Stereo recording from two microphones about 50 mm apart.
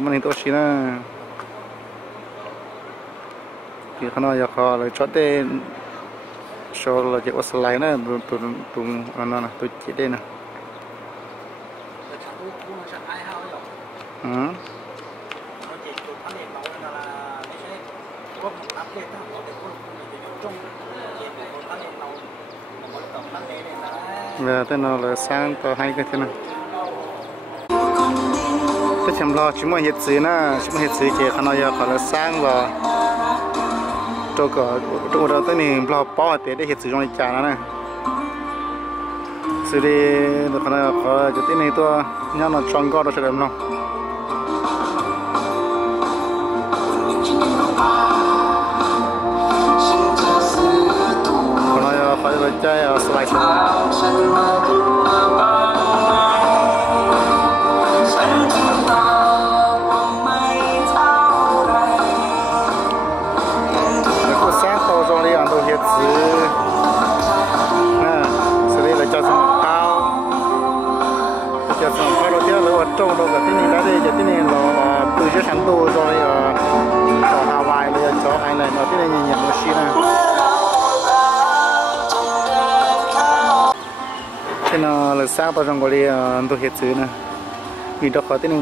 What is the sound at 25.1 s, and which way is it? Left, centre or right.
A man's voice, right.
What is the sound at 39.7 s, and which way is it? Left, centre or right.
A man's voice, right.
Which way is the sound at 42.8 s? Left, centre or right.
Right.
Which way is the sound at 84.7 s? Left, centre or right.
Left.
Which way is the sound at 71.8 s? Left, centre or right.
Right.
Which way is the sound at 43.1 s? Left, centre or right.
Right.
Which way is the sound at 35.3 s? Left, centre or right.
Right.